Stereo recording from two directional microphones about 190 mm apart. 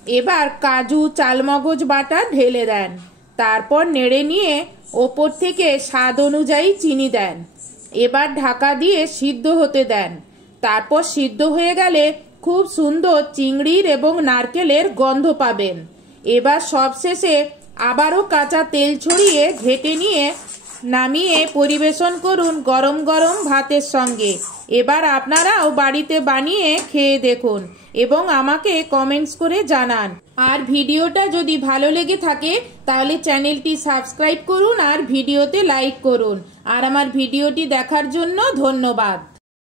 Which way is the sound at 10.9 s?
35° right (ahead or behind).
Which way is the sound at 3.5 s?
35° right (ahead or behind).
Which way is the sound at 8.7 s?
35° right (ahead or behind).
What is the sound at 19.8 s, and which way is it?
Zipper, 35° right (ahead or behind).